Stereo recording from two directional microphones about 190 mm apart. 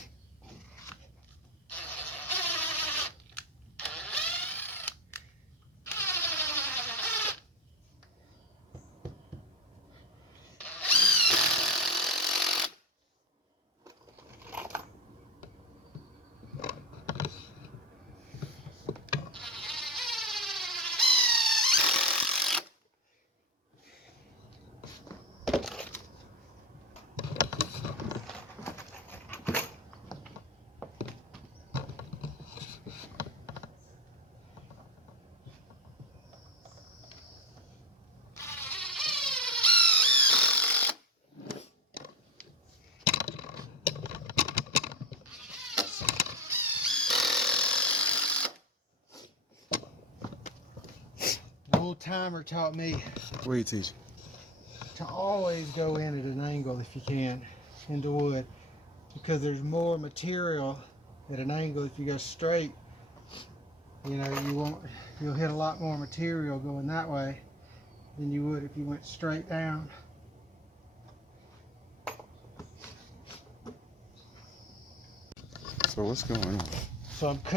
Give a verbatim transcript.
Old timer taught me. What do you teach? To always go in at an angle if you can into wood, because there's more material at an angle. If you go straight, you know, you won't. You'll hit a lot more material going that way than you would if you went straight down. So what's going on? So I'm cutting.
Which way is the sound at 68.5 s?
10° left (ahead or behind).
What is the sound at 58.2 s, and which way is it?
Speech, 35° left (ahead or behind).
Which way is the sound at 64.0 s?
10° left (ahead or behind).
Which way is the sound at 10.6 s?
5° left (ahead or behind).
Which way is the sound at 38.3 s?
10° left (ahead or behind).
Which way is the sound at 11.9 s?
Centre (ahead or behind).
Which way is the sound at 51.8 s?
45° left (ahead or behind).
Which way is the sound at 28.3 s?
10° left (ahead or behind).